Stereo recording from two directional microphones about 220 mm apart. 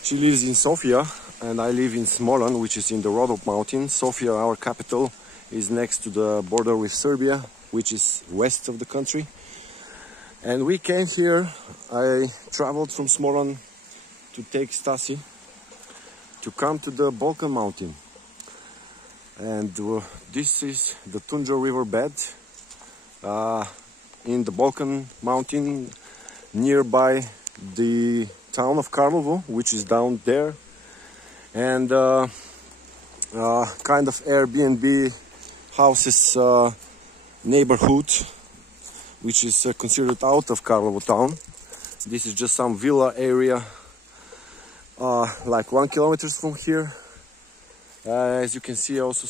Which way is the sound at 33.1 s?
10° right (ahead or behind).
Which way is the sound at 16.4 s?
10° right (ahead or behind).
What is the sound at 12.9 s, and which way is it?
Speech, 35° right (ahead or behind).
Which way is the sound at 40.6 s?
Centre (ahead or behind).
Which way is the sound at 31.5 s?
10° right (ahead or behind).